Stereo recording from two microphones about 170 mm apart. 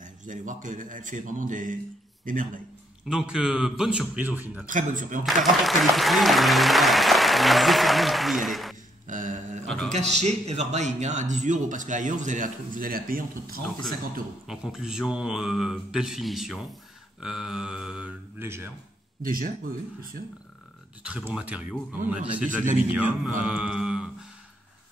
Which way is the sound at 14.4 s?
5° right (ahead or behind).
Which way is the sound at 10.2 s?
40° right (ahead or behind).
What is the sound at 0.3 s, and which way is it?
Speech, 50° right (ahead or behind).